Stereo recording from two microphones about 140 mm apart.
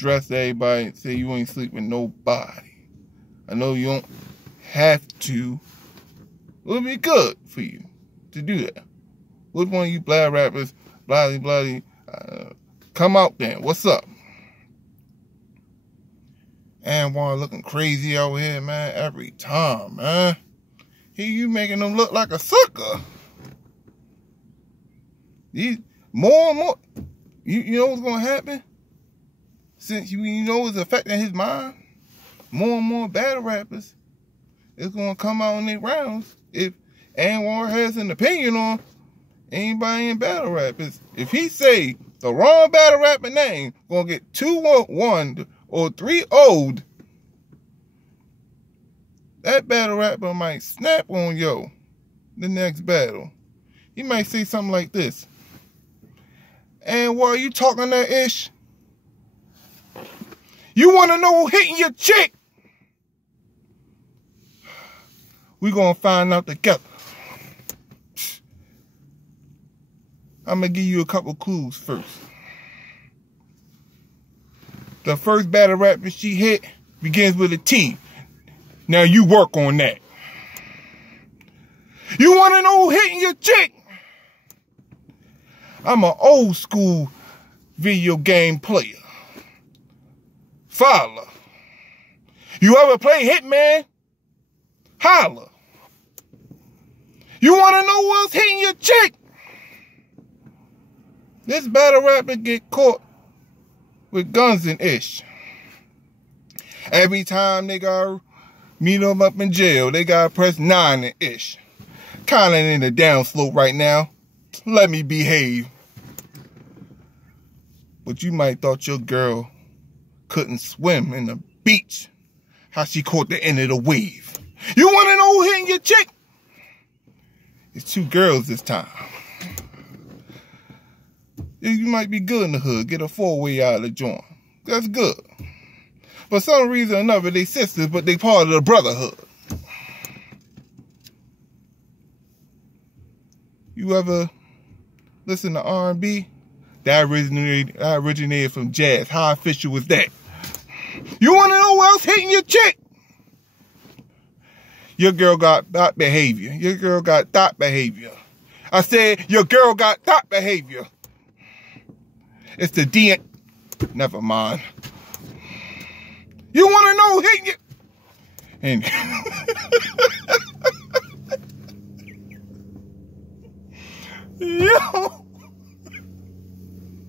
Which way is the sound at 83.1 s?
65° right (ahead or behind).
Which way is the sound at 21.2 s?
65° right (ahead or behind).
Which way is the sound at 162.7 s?
70° right (ahead or behind).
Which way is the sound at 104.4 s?
65° right (ahead or behind).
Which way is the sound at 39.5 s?
65° right (ahead or behind).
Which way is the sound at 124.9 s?
70° right (ahead or behind).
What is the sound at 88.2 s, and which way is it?
Speech, 65° right (ahead or behind).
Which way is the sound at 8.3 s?
65° right (ahead or behind).